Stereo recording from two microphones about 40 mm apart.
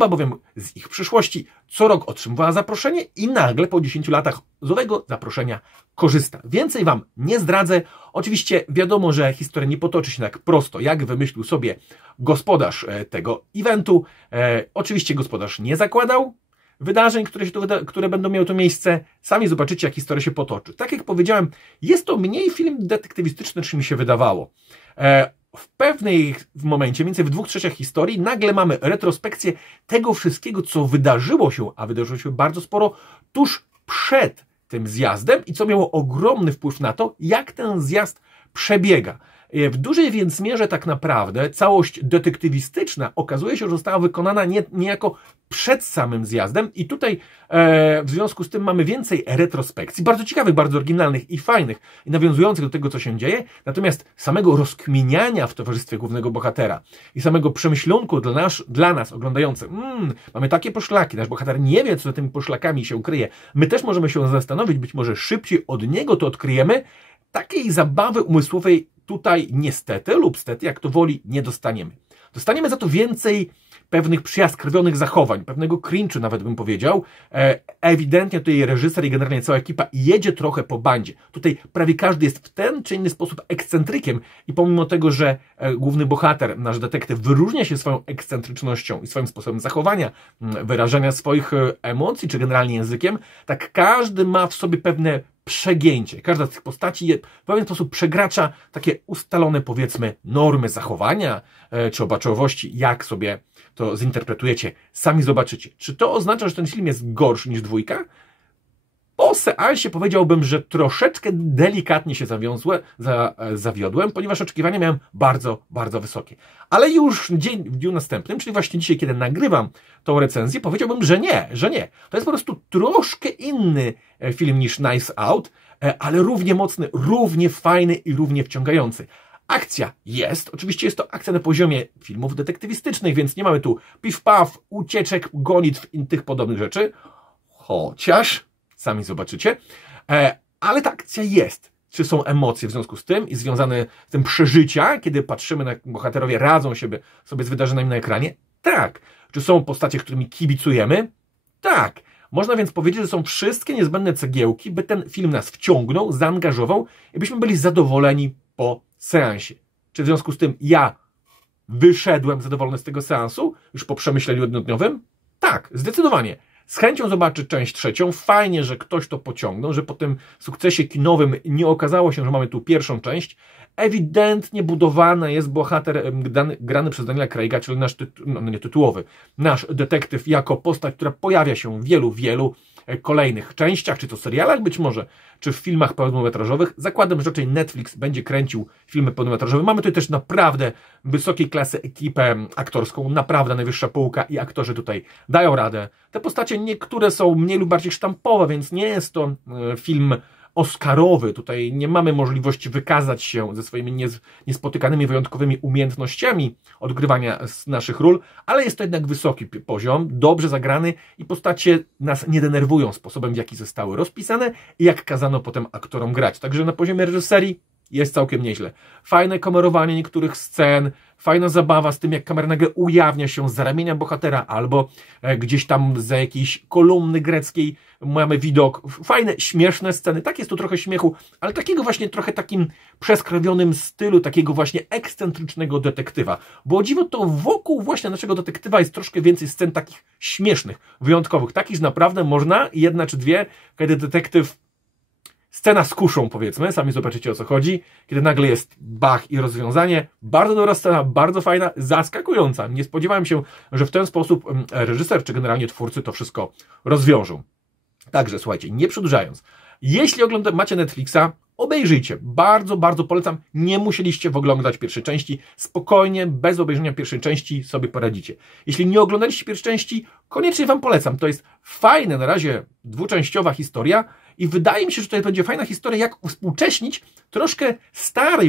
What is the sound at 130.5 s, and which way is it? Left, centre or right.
Speech, right.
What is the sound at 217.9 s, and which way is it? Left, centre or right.
Speech, centre.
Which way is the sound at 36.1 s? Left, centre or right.
Right.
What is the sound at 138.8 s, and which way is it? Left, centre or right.
Speech, right.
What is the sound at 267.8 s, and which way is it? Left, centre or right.
Speech, centre.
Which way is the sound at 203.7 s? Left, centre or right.
Right.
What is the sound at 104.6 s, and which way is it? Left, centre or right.
Speech, right.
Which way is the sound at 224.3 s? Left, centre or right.
Right.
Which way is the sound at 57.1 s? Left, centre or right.
Centre.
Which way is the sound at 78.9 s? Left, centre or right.
Right.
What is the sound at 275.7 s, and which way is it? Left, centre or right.
Speech, right.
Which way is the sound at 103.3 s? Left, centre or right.
Centre.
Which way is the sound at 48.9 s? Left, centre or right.
Right.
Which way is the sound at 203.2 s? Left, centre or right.
Right.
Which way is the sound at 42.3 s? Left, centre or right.
Right.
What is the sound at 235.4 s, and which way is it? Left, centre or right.
Speech, right.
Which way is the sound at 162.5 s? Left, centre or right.
Right.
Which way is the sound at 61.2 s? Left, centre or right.
Right.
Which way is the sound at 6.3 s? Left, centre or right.
Right.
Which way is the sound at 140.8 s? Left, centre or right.
Right.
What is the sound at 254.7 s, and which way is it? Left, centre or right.
Speech, centre.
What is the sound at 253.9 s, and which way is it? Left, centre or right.
Speech, right.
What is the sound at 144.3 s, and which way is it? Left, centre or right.
Speech, right.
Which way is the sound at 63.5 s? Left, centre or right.
Right.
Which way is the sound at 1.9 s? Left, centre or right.
Centre.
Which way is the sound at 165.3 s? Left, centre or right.
Right.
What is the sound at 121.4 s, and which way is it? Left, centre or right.
Speech, right.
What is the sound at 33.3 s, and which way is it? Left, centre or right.
Speech, right.